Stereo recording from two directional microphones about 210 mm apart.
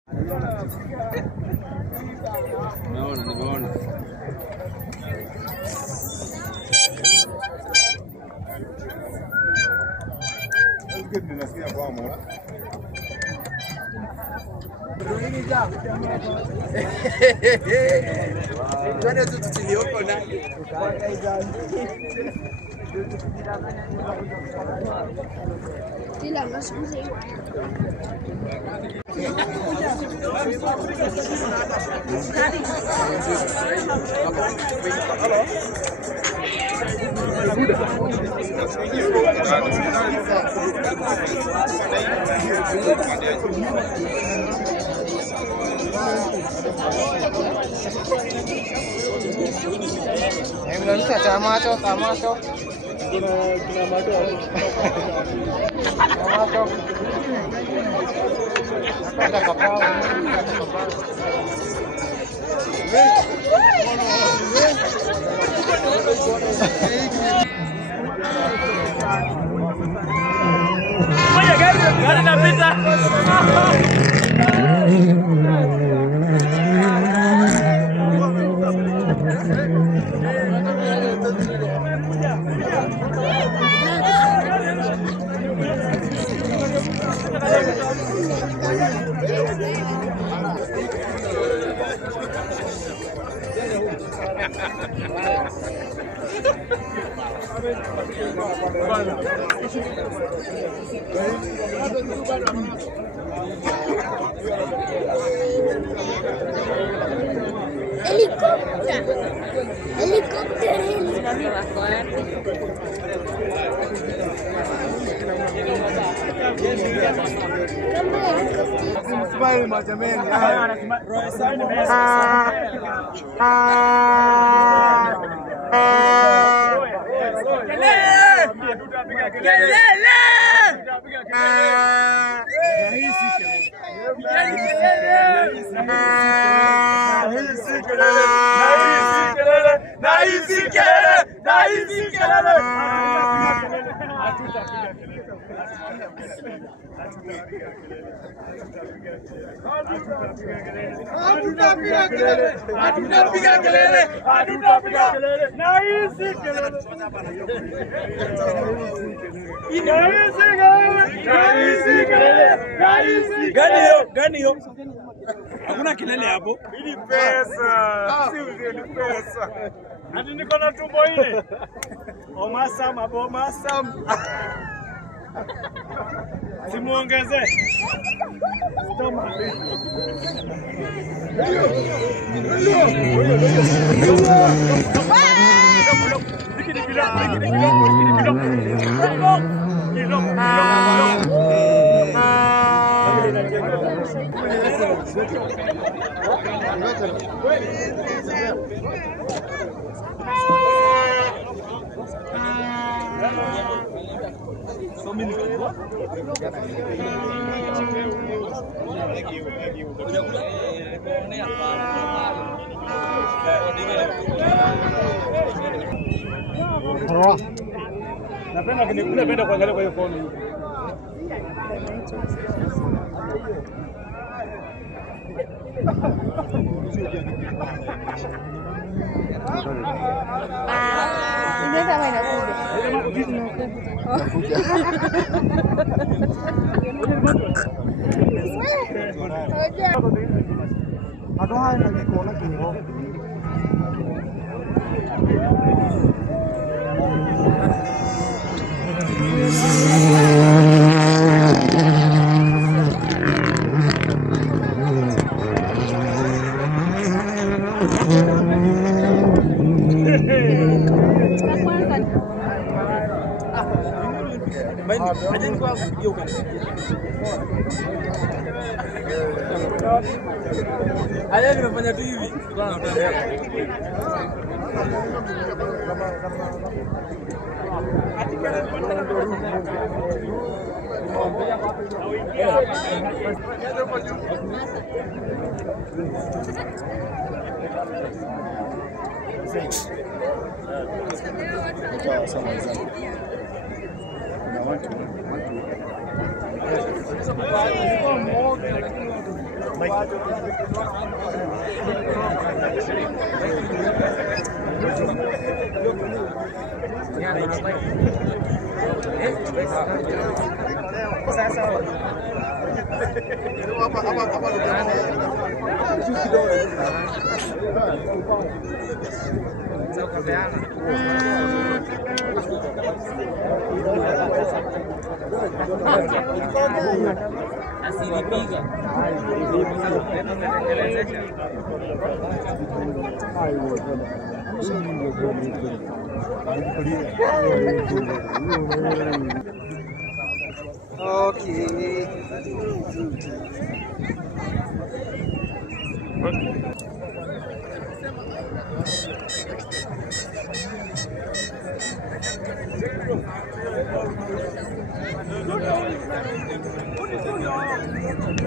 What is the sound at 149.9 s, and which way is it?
Speech, 55° left (ahead or behind).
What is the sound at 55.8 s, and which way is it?
Speech, 25° left (ahead or behind).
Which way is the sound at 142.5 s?
5° left (ahead or behind).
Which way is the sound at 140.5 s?
5° right (ahead or behind).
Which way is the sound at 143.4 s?
15° left (ahead or behind).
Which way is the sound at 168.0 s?
30° left (ahead or behind).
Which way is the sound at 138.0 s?
10° right (ahead or behind).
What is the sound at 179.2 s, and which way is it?
Speech, 50° left (ahead or behind).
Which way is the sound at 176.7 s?
35° left (ahead or behind).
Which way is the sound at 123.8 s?
25° right (ahead or behind).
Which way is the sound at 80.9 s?
15° right (ahead or behind).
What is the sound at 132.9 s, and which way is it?
A man's voice, 60° right (ahead or behind).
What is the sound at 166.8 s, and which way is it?
Speech, 20° left (ahead or behind).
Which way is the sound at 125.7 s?
30° right (ahead or behind).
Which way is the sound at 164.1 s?
45° right (ahead or behind).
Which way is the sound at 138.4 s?
Centre (ahead or behind).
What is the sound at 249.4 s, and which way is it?
Vehicle, centre (ahead or behind).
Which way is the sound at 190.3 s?
10° left (ahead or behind).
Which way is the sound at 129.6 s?
55° right (ahead or behind).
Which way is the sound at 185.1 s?
50° left (ahead or behind).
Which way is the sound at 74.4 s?
50° right (ahead or behind).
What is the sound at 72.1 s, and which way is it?
Music, 5° left (ahead or behind).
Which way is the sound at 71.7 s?
45° left (ahead or behind).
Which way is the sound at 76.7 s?
60° right (ahead or behind).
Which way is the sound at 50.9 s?
Centre (ahead or behind).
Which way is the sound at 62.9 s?
50° left (ahead or behind).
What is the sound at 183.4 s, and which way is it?
Speech, 20° left (ahead or behind).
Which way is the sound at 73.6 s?
30° right (ahead or behind).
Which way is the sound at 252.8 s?
10° right (ahead or behind).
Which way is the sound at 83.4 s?
20° left (ahead or behind).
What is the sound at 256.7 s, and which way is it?
Vehicle, 5° left (ahead or behind).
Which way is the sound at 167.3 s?
15° left (ahead or behind).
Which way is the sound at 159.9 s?
35° left (ahead or behind).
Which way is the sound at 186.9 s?
5° right (ahead or behind).